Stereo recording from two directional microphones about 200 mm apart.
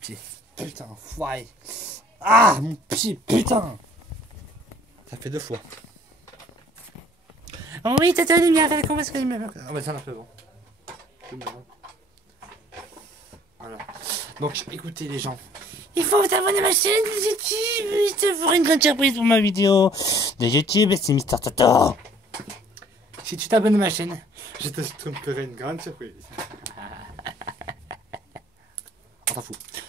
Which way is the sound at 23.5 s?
15° right (ahead or behind).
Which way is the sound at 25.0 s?
50° right (ahead or behind).